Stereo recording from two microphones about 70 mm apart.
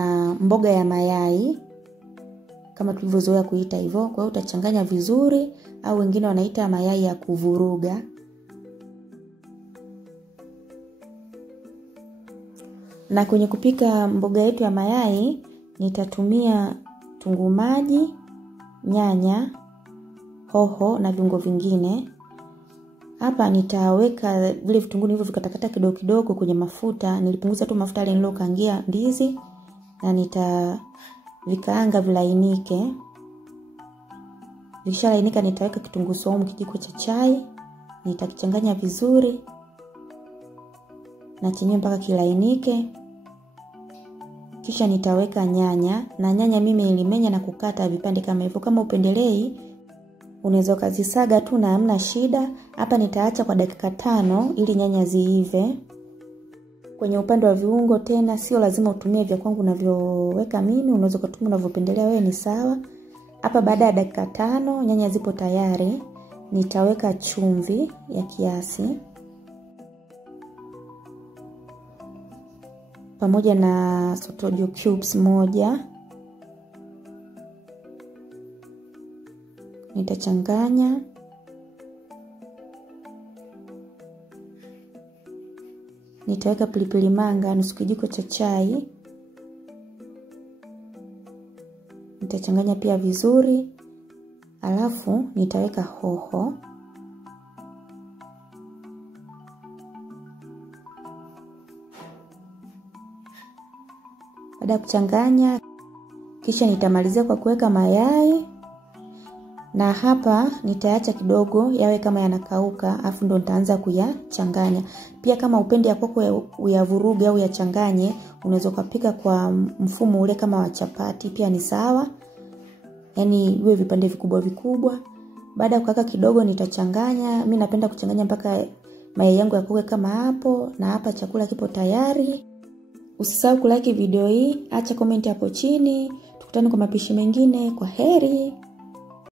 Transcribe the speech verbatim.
mboga ya mayai kama tulivyozoea kuita hivyo. Kwa hiyo utachanganya vizuri, au wengine wanaita mayai ya kuvuruga. Na kwenye kupika mboga yetu ya mayai nitatumia tungu maji, nyanya, hoho na viungo vingine. Hapa nitaweka vile vitunguu hivyo vikatakata kidogo kidogo kwenye mafuta. Nilipunguza tu mafuta yale nilokaangia ndizi na nitavikaanga vilainike. Vikishalainika nitaweka kitunguu saumu kijiko cha chai, nitakichanganya vizuri na chenyewe mpaka kilainike. Kisha nitaweka nyanya, na nyanya mimi nilimenya na kukata vipande kama hivyo. Kama upendelei unaweza kuzisaga tu na hamna shida. Hapa nitaacha kwa dakika tano ili nyanya ziive. Kwenye upande wa viungo tena sio lazima utumie vya kwangu unavyoweka mimi, unaweza kutumia unavyopendelea wewe, ni sawa. Hapa baada ya dakika tano nyanya zipo tayari. Nitaweka chumvi ya kiasi pamoja na sotojo cubes moja. Nitachanganya. Nitaweka pilipili manga nusu kijiko cha chai. Nitachanganya pia vizuri. Alafu nitaweka hoho. Baada ya kuchanganya, kisha nitamalizia kwa kuweka mayai. Na hapa nitaacha kidogo yawe kama yanakauka, afu ndo nitaanza kuyachanganya. Pia kama upendi ya kwako uyavuruge au yachanganye, unaweza kupika kwa mfumo ule kama wa chapati, pia ni sawa. Yaani iwe vipande vikubwa vikubwa. Baada ya kuweka kidogo nitachanganya. Mimi napenda kuchanganya mpaka mayai yangu yakauke kama hapo, na hapa chakula kipo tayari. Usisahau kulike video hii, acha comment hapo chini. Tukutane kwa mapishi mengine. Kwa heri.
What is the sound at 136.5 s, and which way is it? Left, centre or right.
Speech, right.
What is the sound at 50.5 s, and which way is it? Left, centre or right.
A woman's voice, right.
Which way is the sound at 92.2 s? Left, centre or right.
Right.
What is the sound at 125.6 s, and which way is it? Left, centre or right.
Speech, right.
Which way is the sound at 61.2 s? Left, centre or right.
Right.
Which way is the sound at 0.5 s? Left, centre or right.
Right.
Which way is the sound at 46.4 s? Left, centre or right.
Right.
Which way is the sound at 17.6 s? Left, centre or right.
Right.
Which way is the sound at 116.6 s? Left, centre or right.
Right.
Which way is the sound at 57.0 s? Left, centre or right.
Right.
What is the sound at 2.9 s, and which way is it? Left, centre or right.
A woman's voice, right.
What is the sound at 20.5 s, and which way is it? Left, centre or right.
Speech, right.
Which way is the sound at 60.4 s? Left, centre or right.
Right.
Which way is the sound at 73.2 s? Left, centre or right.
Right.